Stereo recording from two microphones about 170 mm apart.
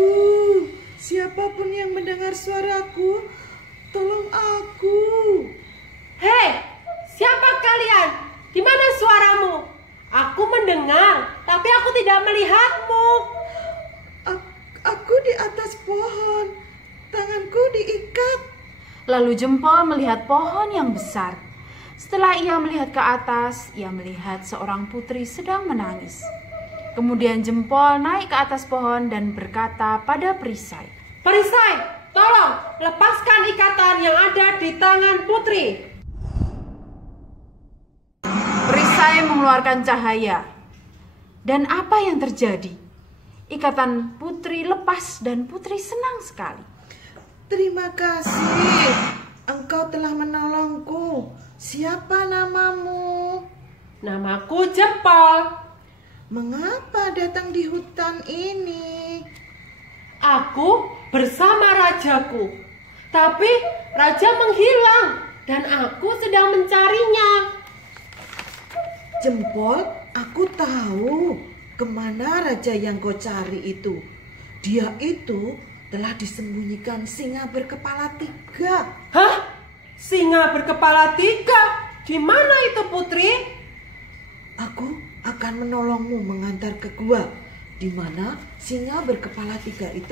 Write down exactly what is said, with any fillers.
Uh, siapapun yang mendengar suaraku, tolong aku. Hei, siapa kalian? Di mana suaramu? Aku mendengar, tapi aku tidak melihatmu. Aku di atas pohon, tanganku diikat. Lalu Jempol melihat pohon yang besar. Setelah ia melihat ke atas, ia melihat seorang putri sedang menangis. Kemudian Jempol naik ke atas pohon dan berkata pada perisai, "Perisai, tolong lepaskan ikatan yang ada di tangan putri." Perisai mengeluarkan cahaya. Dan apa yang terjadi? Ikatan putri lepas dan putri senang sekali. "Terima kasih, engkau telah menolongku. Siapa namamu?" "Namaku Jempol." "Mengapa datang di hutan ini?" "Aku bersama rajaku, tapi raja menghilang dan aku sedang mencarinya." "Jempol, aku tahu kemana raja yang kau cari itu. Dia itu telah disembunyikan singa berkepala tiga." "Hah? Singa berkepala tiga? Di mana itu, Putri?" "Aku akan menolongmu mengantar ke gua, di mana singa berkepala tiga itu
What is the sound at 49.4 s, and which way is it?
Speech, 60° right (ahead or behind).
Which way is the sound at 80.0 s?
25° left (ahead or behind).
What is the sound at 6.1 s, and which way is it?
A woman's voice, 40° left (ahead or behind).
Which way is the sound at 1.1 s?
55° right (ahead or behind).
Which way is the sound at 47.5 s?
55° right (ahead or behind).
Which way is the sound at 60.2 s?
40° left (ahead or behind).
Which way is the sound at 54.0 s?
35° left (ahead or behind).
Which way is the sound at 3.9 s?
60° right (ahead or behind).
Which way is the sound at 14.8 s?
60° right (ahead or behind).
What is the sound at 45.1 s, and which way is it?
A woman's voice, centre (ahead or behind).